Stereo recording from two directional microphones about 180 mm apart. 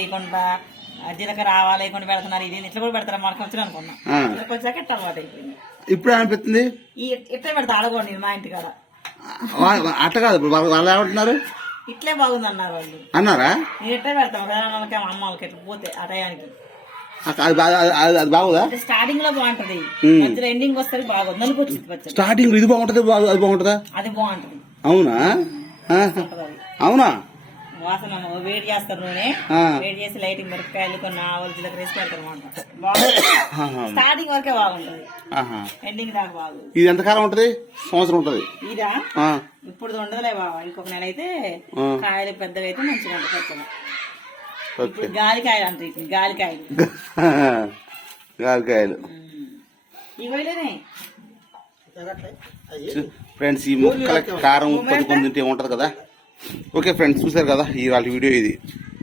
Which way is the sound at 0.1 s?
20° left (ahead or behind).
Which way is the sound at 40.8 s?
50° left (ahead or behind).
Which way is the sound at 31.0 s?
45° left (ahead or behind).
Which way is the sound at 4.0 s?
Centre (ahead or behind).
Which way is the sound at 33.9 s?
50° left (ahead or behind).